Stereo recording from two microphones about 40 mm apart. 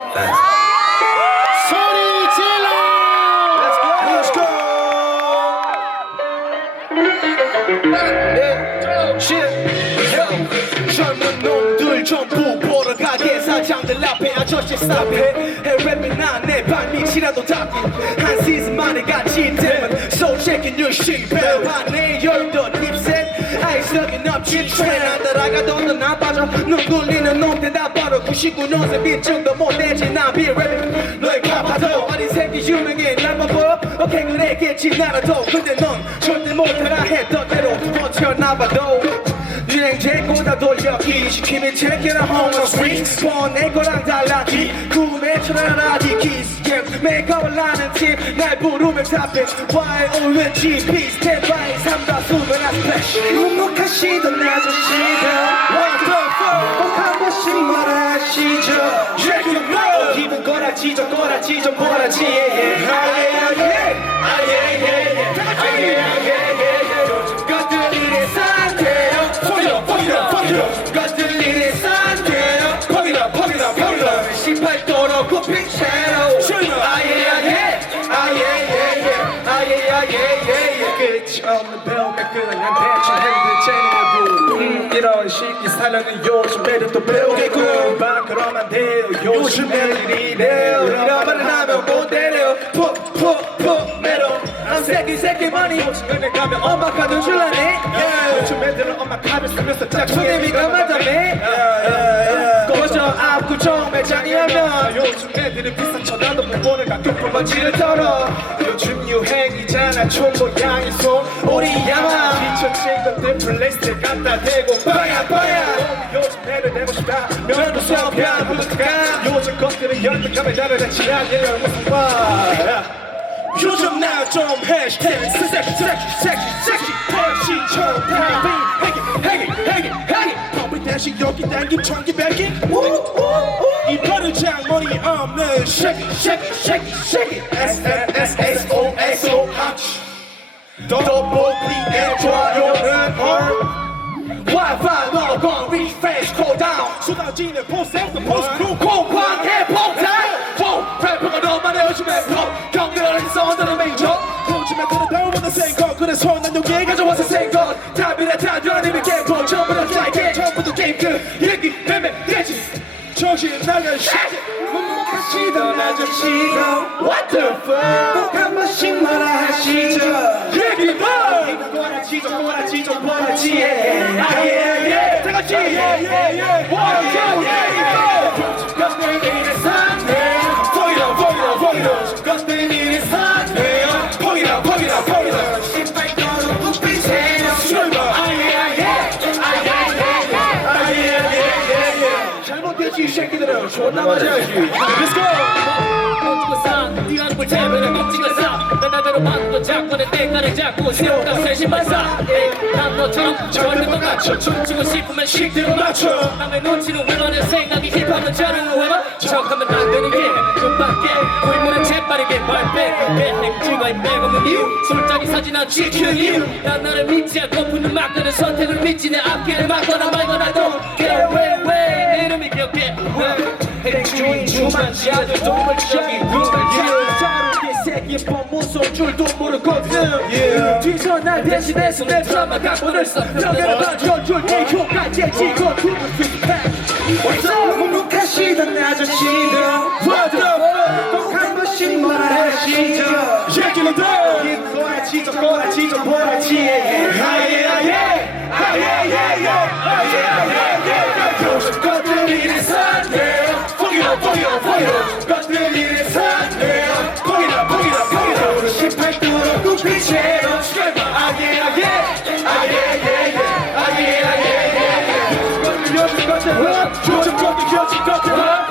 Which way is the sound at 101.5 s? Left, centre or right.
Right.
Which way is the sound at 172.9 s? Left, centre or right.
Right.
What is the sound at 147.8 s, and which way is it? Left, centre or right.
Speech, right.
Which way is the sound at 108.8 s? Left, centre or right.
Right.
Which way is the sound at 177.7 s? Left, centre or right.
Right.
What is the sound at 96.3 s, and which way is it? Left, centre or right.
Speech, right.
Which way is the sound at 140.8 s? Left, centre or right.
Right.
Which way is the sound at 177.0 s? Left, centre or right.
Right.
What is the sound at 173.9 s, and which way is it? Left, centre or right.
Music, right.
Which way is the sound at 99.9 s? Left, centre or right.
Right.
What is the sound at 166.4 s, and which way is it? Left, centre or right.
Music, right.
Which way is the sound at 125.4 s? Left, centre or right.
Right.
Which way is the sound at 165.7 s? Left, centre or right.
Right.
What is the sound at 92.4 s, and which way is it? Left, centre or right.
Music, right.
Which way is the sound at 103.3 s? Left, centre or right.
Right.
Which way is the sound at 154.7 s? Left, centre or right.
Right.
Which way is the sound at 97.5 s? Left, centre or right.
Right.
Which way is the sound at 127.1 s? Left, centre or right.
Centre.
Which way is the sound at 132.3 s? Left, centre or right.
Right.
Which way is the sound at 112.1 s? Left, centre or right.
Right.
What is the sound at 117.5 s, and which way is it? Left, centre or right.
Music, right.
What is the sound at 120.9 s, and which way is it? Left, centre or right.
Music, right.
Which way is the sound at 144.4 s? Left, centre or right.
Right.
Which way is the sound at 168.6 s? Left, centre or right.
Right.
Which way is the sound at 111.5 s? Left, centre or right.
Right.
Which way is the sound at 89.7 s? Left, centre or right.
Right.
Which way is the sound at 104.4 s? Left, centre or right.
Left.